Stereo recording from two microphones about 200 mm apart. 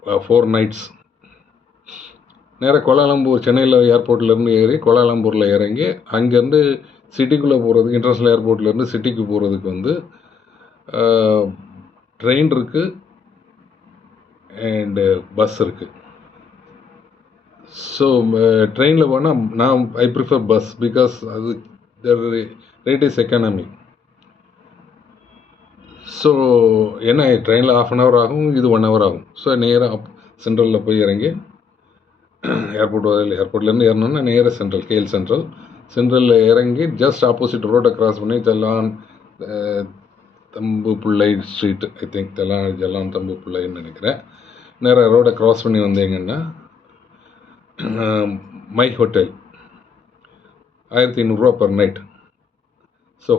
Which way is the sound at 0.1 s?
5° right (ahead or behind).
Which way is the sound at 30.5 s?
5° right (ahead or behind).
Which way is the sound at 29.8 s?
35° right (ahead or behind).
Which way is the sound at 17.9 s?
5° right (ahead or behind).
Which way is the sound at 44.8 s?
Centre (ahead or behind).